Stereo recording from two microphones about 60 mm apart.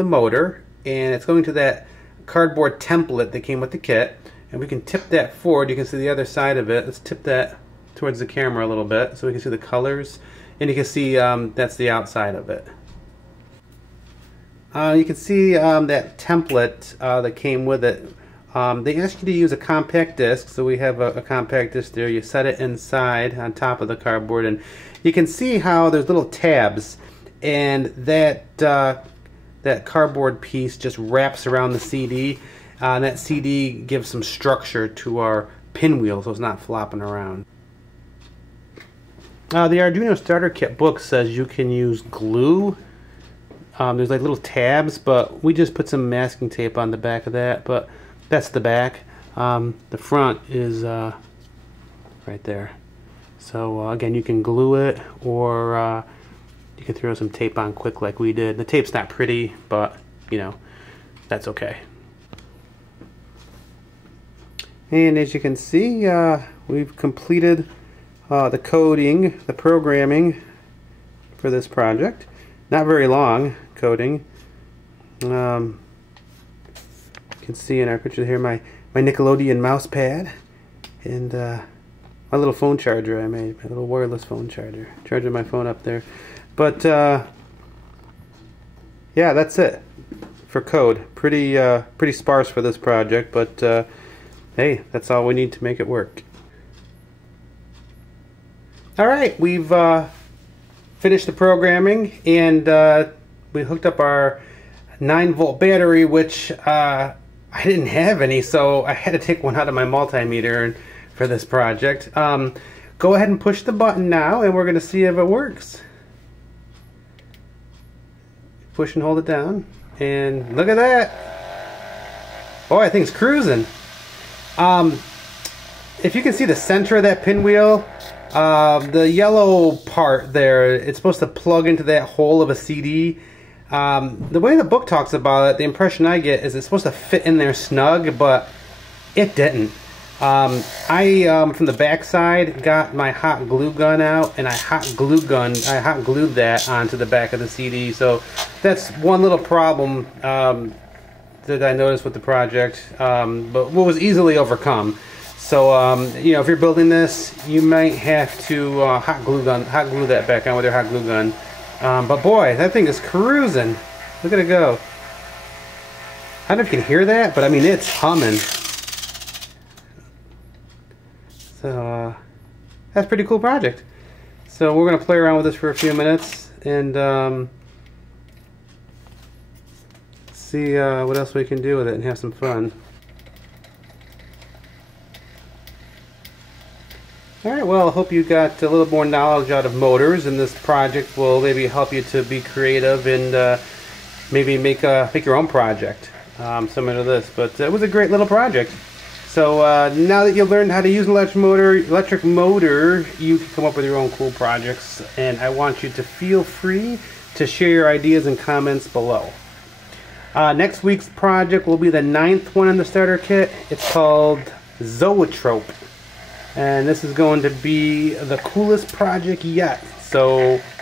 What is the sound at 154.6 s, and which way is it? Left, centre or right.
Speech, centre.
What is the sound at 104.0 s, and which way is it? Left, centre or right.
Speech, left.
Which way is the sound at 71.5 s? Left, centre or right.
Left.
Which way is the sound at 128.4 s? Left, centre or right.
Centre.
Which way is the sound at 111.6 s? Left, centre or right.
Left.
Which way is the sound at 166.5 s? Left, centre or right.
Centre.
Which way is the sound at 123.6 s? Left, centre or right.
Centre.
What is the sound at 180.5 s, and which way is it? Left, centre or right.
Speech, centre.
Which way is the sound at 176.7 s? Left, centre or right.
Centre.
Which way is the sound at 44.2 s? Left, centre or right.
Centre.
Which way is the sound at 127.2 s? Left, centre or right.
Centre.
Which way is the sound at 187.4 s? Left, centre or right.
Centre.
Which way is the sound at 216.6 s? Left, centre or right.
Centre.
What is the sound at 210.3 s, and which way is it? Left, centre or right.
Speech, centre.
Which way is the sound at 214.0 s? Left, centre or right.
Left.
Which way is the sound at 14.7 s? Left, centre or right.
Centre.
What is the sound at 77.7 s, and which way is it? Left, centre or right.
Speech, left.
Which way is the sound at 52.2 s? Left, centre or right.
Centre.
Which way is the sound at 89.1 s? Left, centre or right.
Left.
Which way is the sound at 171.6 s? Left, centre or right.
Centre.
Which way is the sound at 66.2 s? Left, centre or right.
Left.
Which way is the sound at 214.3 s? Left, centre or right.
Centre.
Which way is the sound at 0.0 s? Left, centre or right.
Centre.